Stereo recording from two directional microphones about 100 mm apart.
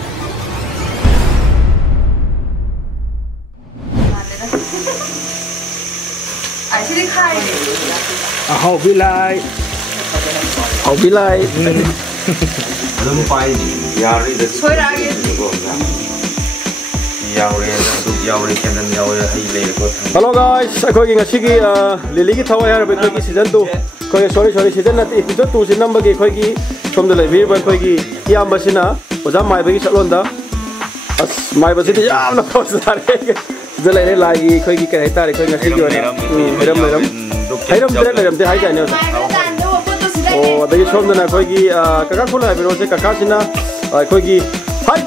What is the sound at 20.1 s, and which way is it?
Speech, 5° left (ahead or behind).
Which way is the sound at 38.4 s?
20° left (ahead or behind).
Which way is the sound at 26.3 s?
Centre (ahead or behind).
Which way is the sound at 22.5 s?
10° left (ahead or behind).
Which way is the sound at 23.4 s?
20° left (ahead or behind).